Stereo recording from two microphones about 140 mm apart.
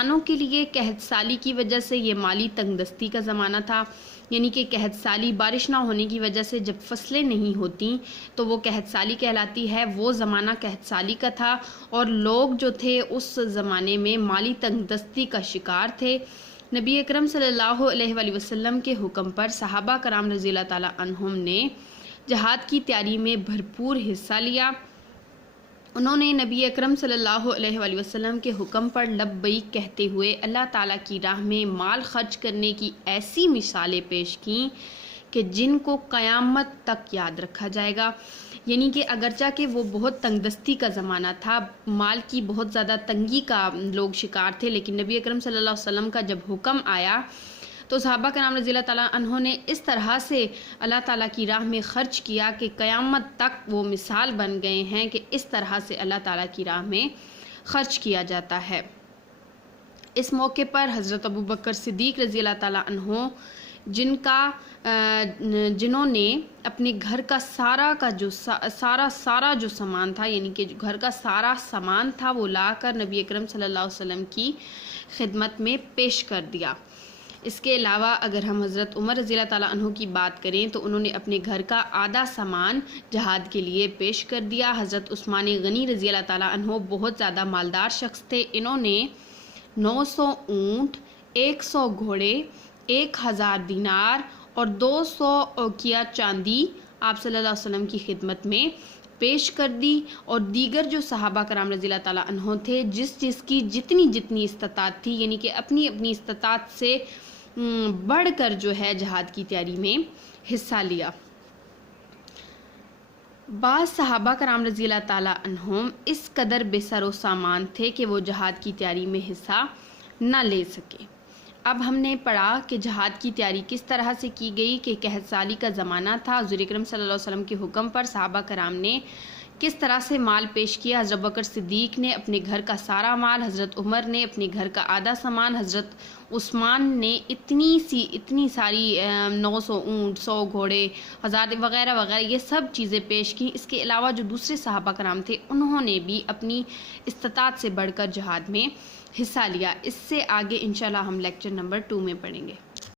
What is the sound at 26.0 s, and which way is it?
A woman's voice, 20° left (ahead or behind).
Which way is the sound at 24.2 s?
30° left (ahead or behind).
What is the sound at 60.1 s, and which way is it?
A woman's voice, 20° left (ahead or behind).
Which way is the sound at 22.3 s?
25° left (ahead or behind).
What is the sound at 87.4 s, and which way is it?
A woman's voice, 25° left (ahead or behind).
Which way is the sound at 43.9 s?
25° left (ahead or behind).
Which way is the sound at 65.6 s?
25° left (ahead or behind).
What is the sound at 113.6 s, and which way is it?
A woman's voice, 25° left (ahead or behind).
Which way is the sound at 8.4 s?
20° left (ahead or behind).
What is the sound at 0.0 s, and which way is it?
A woman's voice, 25° left (ahead or behind).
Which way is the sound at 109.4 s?
25° left (ahead or behind).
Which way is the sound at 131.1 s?
25° left (ahead or behind).